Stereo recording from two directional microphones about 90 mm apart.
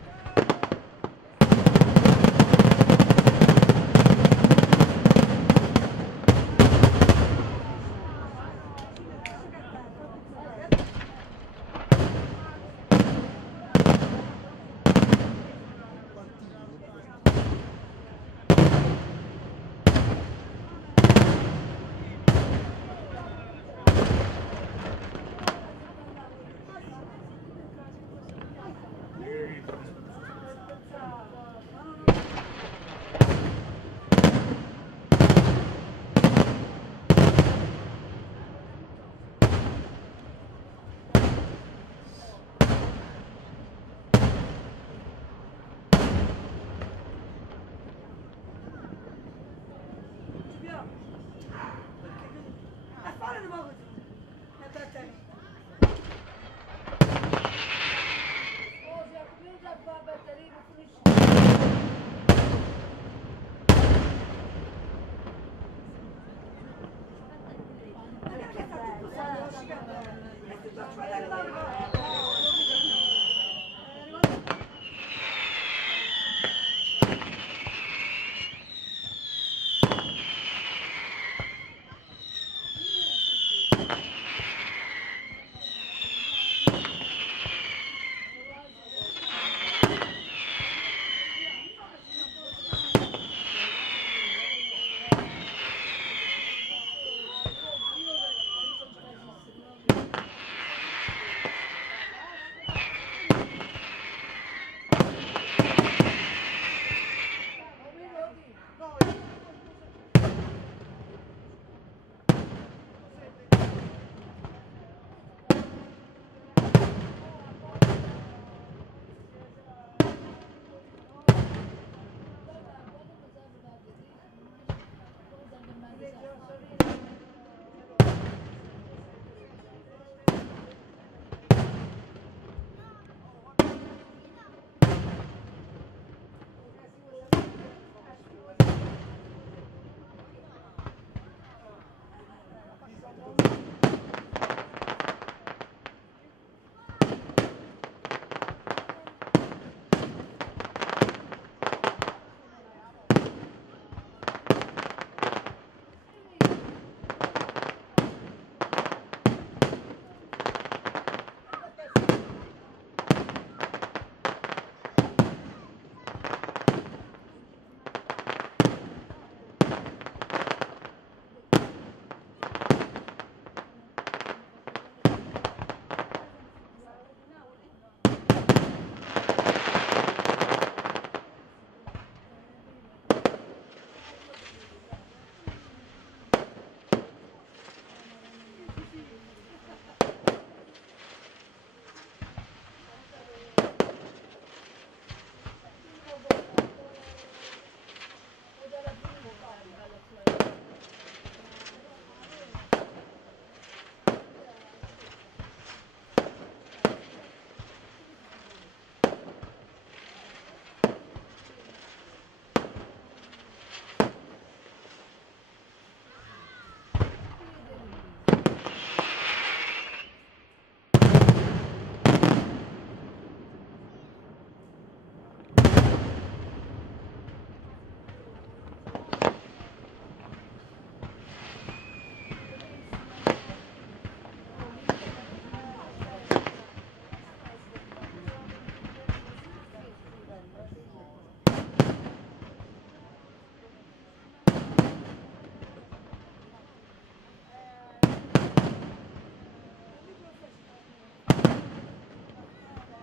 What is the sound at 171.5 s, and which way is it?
Fireworks, 15° right (ahead or behind).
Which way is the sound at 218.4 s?
25° right (ahead or behind).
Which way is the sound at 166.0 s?
35° right (ahead or behind).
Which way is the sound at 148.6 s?
20° right (ahead or behind).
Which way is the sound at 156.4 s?
5° right (ahead or behind).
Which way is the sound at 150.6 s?
10° right (ahead or behind).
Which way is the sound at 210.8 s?
25° right (ahead or behind).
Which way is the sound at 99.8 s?
15° right (ahead or behind).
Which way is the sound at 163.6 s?
20° right (ahead or behind).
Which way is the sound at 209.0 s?
5° right (ahead or behind).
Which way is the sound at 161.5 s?
25° right (ahead or behind).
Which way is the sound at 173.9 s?
5° right (ahead or behind).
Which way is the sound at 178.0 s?
15° right (ahead or behind).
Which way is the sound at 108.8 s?
10° right (ahead or behind).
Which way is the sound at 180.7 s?
15° right (ahead or behind).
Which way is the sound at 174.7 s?
20° right (ahead or behind).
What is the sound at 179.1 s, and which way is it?
Machine gun, 30° right (ahead or behind).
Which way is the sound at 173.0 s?
35° right (ahead or behind).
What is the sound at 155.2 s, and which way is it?
Fireworks, 20° right (ahead or behind).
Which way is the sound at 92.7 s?
20° right (ahead or behind).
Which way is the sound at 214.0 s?
25° right (ahead or behind).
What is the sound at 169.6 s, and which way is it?
Fireworks, 5° right (ahead or behind).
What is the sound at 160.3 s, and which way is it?
Machine gun, 5° right (ahead or behind).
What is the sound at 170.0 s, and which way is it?
Fireworks, 25° right (ahead or behind).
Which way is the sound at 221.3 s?
25° right (ahead or behind).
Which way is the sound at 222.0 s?
10° right (ahead or behind).